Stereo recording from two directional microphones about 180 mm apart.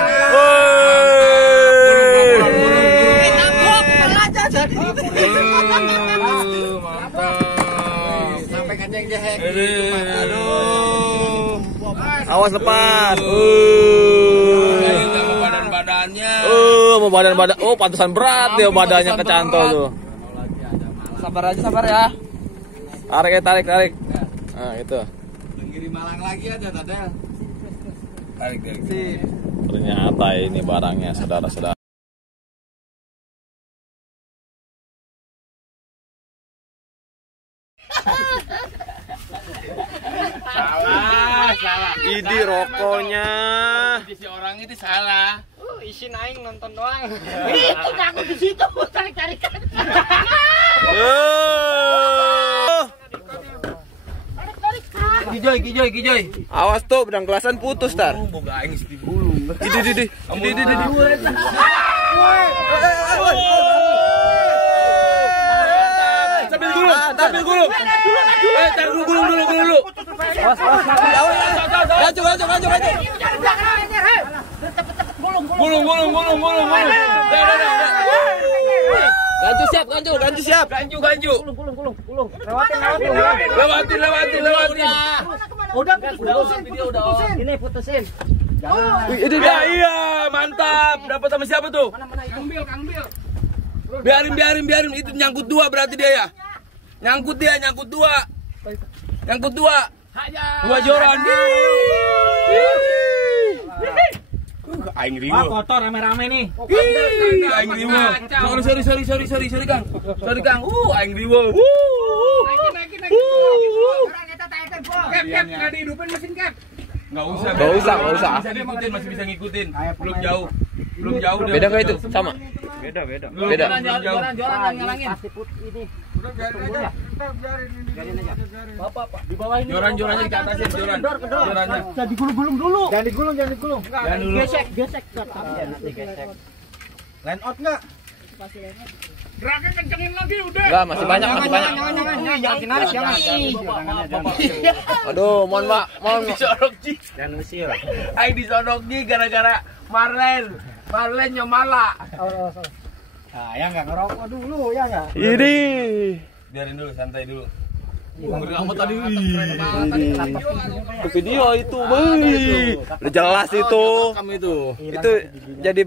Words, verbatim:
Sampai kenceng jehek. Aduh. Awas lepas. Badan-badannya. Oh, mau badan-badan. Oh, pantesan berat dia badannya kecantol tuh. Sabar aja, sabar ya. Tarik, tarik, tarik. Nah, itu. Tenggiri Malang lagi aja, Tadel. Tarik, tarik. Ternyata ini barangnya, saudara-saudara. Salah, salah. Ini rokoknya. Si orang itu salah. Uh, isi naik nonton doang. Itu takut di situ, tarik-tarikan. Kijoy, kijoy, kijoy. Awas tuh, bedang gelasan putus tar. Boga aing di gulung. Di di di. Di di di. Sambil gulung, sambil gulung. Eh, tar gulung gulung dulu, gulung dulu. Awas, awas. Maju, maju, maju, maju. Gulung, gulung, gulung, gulung, gulung. Dah, dah, dah. Ganju siap, ganju, ganju siap. Ganju, ganju. Gulung, gulung, gulung, gulung. Lewatin, lewatin, lewatin, lewatin, lewatin. Udah, putusin, video udah. Ini putusin. Jangan. Ya, iya, mantap. Dapat sama siapa tuh? Mana, mana itu? Kang Bil, Kang Bil. Biarin, biarin, biarin. Itu nyangkut dua berarti dia ya. Nyangkut dia, nyangkut dua. Nyangkut dua. Dua joran. Aing ribu. Wah, kotor rame-rame nih. Aing ribu. Sorry, sorry, sorry, sorry, sorry, sorry, Kang. Sorry, Kang. Uh, aing ribu. Uh. Naikin, naikin, naikin. Orang eta taetan, Po. Cap, cap, enggak dihidupin mesin cap. Enggak usah. Enggak usah, enggak usah. Bisa ngikutin, masih bisa ngikutin. Belum jauh. Belum jauh dia. Beda enggak itu? Sama. Beda, beda. Beda. Joran, joran ngalangin. Pasti put ini. Udah biarin aja. Entar biarin ini. Biarin aja. Bapak, Pak. Di bawah ini. Joran-jorannya di atasin, joran. Jorannya. Jangan digulung-gulung dulu. Jangan digulung, jangan digulung. Jangan dulu. Gesek, gesek. Nanti gesek. Line out enggak? Pasti line out. Geraknya kencengin lagi udah. Enggak, masih banyak, masih banyak. Jangan, jangan, jangan. Jangan dinarik, jangan. Aduh, mohon, Pak. Mohon disodok Ji. Jangan usil. Aing disodok Ji gara-gara Marlen. Marlen nyomala. Oh, salah. Nah, ya nggak ngerokok dulu, ya nggak? Ini. Biarin dulu, santai dulu. Ngeri amat tadi. Ke video itu, Bang. Udah jelas itu. Itu jadi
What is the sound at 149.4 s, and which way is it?
Speech, 15° left (ahead or behind).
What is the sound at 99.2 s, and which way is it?
Speech, 55° right (ahead or behind).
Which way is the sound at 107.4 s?
70° right (ahead or behind).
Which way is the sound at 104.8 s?
45° right (ahead or behind).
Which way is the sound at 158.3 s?
60° left (ahead or behind).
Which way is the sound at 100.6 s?
40° right (ahead or behind).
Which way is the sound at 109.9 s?
45° right (ahead or behind).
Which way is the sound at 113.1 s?
55° right (ahead or behind).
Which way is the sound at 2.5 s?
35° right (ahead or behind).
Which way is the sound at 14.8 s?
40° right (ahead or behind).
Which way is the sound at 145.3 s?
25° left (ahead or behind).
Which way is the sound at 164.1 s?
90° left.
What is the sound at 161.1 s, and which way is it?
Speech, 40° left (ahead or behind).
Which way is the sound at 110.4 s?
60° right (ahead or behind).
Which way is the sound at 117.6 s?
10° left (ahead or behind).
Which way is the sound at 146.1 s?
Centre (ahead or behind).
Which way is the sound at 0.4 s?
5° left (ahead or behind).